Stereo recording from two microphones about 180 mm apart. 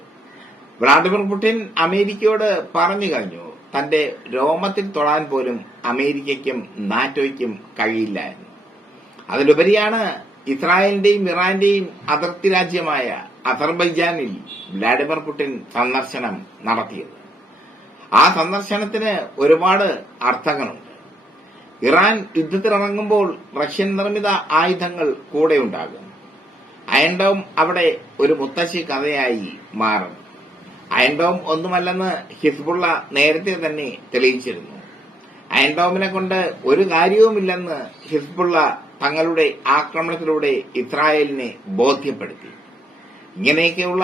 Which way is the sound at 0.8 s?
5° right (ahead or behind).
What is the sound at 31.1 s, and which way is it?
Speech, 10° right (ahead or behind).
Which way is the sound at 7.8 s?
5° right (ahead or behind).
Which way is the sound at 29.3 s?
45° right (ahead or behind).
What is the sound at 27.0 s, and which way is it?
Speech, 10° right (ahead or behind).